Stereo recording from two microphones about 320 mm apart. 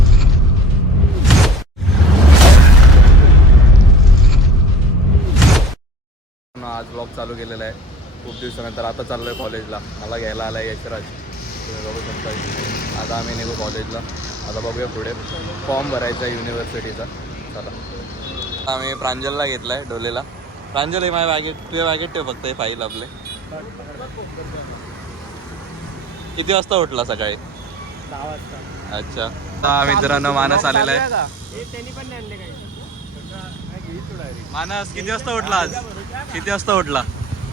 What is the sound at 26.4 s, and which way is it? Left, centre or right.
Speech, centre.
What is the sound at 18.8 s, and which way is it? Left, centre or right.
Speech, centre.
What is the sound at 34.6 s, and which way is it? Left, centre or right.
Speech, centre.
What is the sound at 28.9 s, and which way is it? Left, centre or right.
Speech, centre.